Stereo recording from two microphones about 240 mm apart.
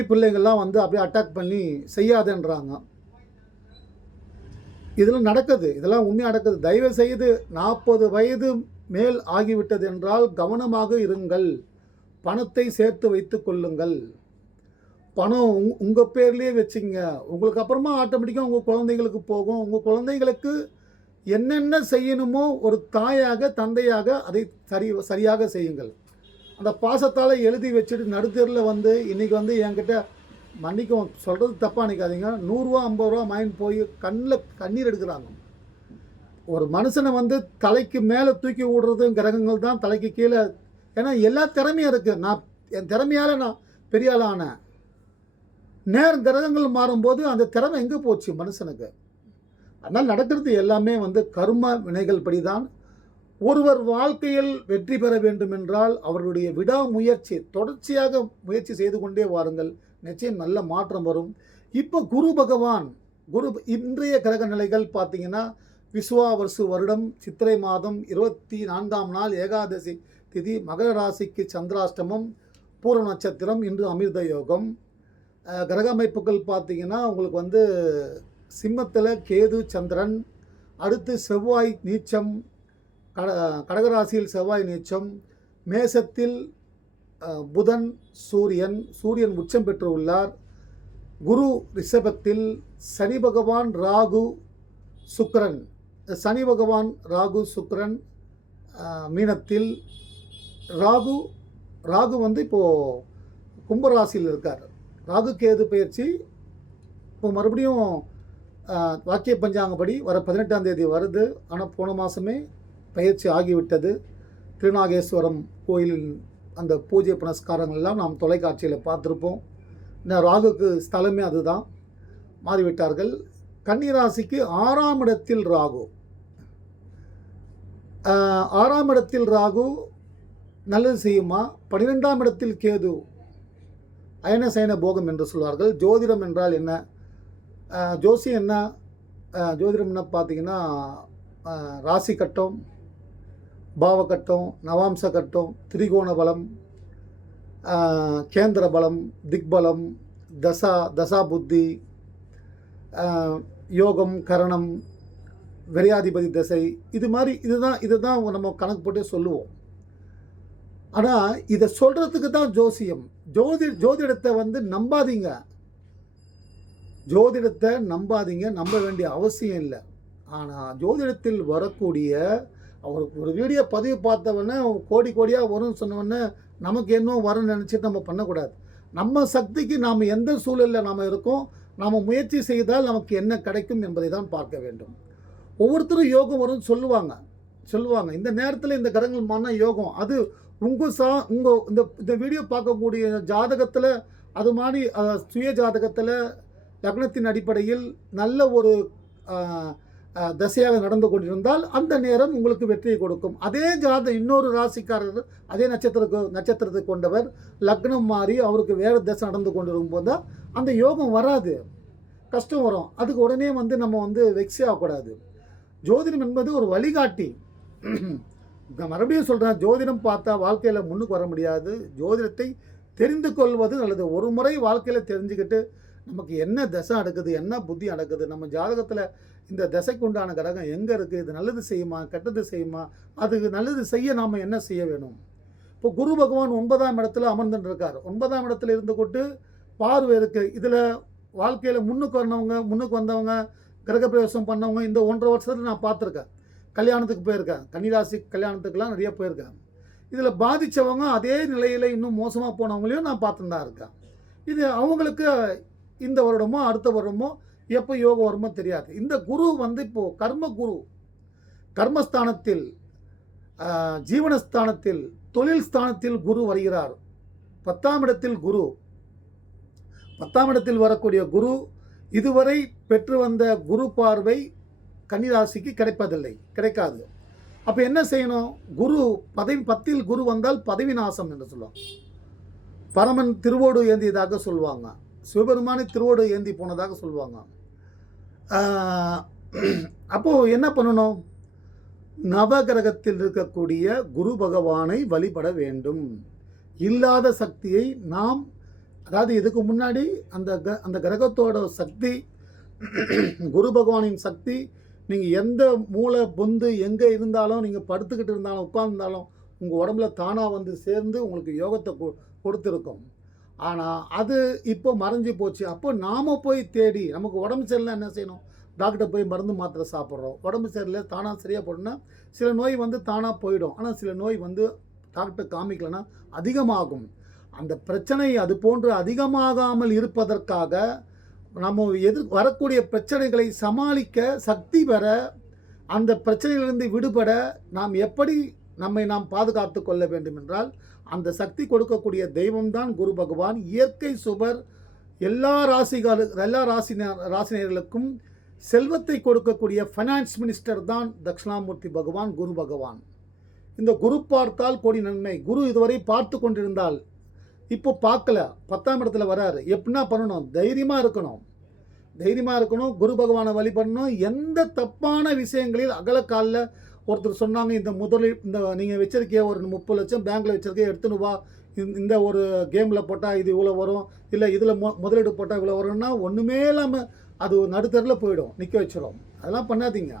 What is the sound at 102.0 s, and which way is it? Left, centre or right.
Speech, centre.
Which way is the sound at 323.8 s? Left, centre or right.
Centre.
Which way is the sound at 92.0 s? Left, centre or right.
Centre.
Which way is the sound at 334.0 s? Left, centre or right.
Centre.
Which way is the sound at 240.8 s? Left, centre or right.
Centre.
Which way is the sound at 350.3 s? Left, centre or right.
Centre.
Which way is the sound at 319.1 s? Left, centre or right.
Centre.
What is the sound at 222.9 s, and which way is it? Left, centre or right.
A man's voice, centre.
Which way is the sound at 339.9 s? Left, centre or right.
Centre.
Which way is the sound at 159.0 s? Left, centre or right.
Centre.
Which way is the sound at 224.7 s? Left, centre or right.
Centre.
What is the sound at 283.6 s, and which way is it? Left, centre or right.
Speech, centre.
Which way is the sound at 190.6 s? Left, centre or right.
Centre.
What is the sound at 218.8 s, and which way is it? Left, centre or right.
Speech, centre.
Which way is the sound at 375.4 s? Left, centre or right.
Centre.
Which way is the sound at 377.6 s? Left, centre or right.
Centre.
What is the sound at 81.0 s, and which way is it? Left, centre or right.
Speech, centre.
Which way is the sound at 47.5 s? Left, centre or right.
Centre.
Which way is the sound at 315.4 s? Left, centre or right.
Centre.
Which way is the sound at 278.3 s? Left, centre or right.
Centre.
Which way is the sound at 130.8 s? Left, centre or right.
Centre.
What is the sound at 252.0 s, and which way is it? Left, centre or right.
A man's voice, centre.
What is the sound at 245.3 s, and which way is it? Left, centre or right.
A man's voice, centre.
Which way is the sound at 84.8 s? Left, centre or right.
Centre.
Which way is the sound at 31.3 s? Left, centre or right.
Centre.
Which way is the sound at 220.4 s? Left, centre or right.
Centre.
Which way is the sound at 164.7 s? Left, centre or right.
Centre.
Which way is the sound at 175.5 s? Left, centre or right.
Centre.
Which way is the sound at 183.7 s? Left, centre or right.
Centre.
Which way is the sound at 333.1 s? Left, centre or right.
Centre.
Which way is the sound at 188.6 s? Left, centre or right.
Centre.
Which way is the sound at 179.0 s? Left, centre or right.
Centre.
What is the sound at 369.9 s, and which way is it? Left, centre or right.
Speech, centre.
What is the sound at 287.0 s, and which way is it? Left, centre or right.
Speech, centre.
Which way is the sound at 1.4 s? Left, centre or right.
Centre.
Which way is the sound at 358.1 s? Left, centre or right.
Centre.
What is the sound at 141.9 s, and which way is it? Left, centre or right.
Speech, centre.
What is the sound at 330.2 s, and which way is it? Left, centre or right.
Speech, centre.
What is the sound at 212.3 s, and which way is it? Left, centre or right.
A woman's voice, centre.